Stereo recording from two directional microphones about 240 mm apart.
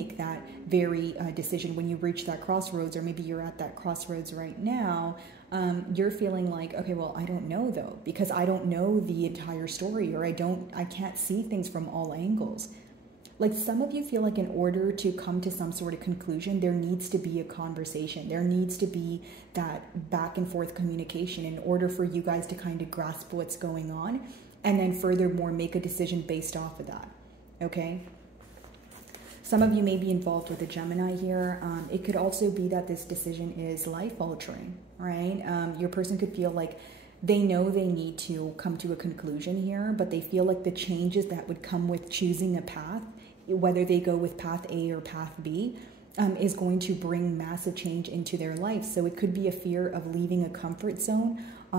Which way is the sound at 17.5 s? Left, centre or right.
Right.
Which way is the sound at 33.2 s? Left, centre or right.
Right.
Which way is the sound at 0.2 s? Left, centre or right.
Right.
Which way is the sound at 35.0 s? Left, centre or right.
Right.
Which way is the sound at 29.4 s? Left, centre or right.
Right.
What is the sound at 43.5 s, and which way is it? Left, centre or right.
A woman's voice, right.